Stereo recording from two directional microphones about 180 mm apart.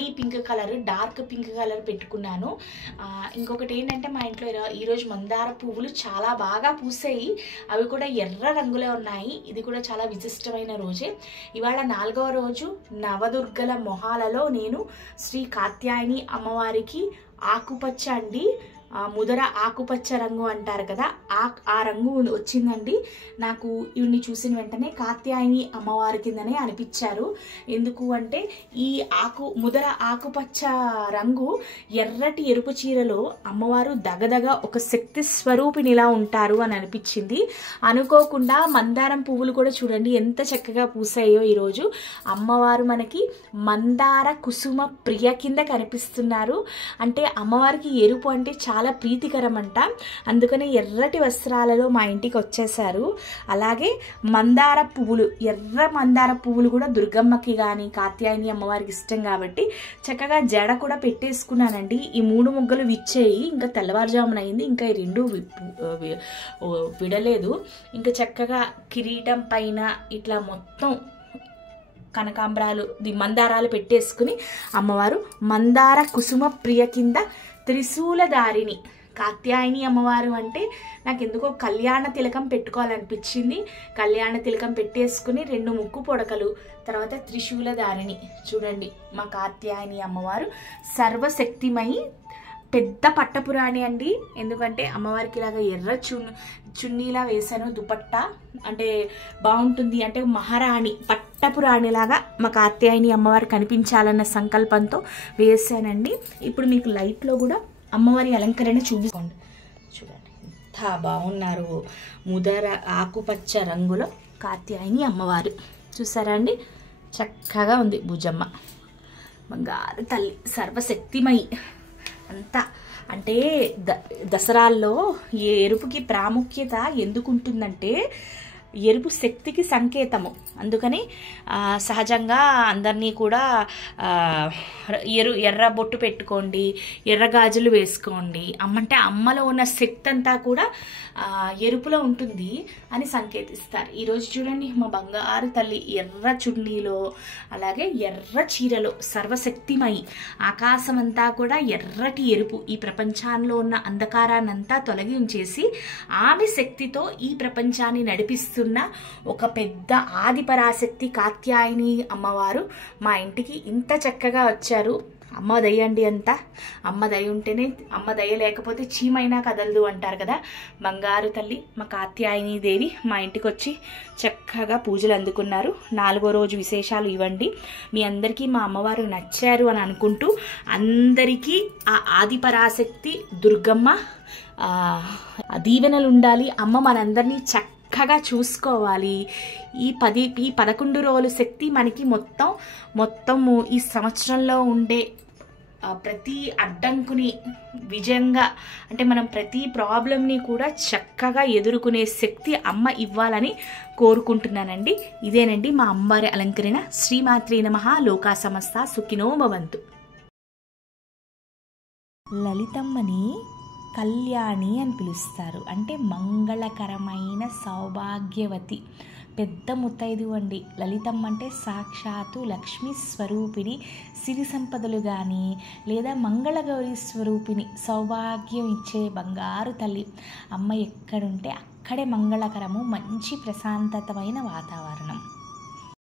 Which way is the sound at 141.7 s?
20° left (ahead or behind).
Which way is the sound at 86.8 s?
25° left (ahead or behind).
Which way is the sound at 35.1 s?
10° left (ahead or behind).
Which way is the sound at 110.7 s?
30° right (ahead or behind).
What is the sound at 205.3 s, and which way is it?
A woman's voice, 35° left (ahead or behind).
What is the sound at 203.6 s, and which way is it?
Speech, 15° left (ahead or behind).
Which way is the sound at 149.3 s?
60° left (ahead or behind).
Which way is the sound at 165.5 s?
35° left (ahead or behind).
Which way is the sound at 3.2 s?
40° left (ahead or behind).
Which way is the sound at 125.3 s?
10° left (ahead or behind).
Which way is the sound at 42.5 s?
20° left (ahead or behind).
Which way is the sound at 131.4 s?
Centre (ahead or behind).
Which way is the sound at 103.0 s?
60° left (ahead or behind).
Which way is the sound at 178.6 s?
15° left (ahead or behind).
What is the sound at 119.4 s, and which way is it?
A woman's voice, 15° left (ahead or behind).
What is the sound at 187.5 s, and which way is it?
A woman's voice, 30° left (ahead or behind).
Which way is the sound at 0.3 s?
40° left (ahead or behind).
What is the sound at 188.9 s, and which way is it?
A woman's voice, 20° left (ahead or behind).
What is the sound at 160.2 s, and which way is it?
A woman's voice, 25° left (ahead or behind).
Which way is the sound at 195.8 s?
45° left (ahead or behind).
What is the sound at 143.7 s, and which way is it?
A woman's voice, 30° left (ahead or behind).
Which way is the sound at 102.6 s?
40° left (ahead or behind).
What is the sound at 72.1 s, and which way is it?
A woman's voice, 30° left (ahead or behind).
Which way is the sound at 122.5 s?
20° left (ahead or behind).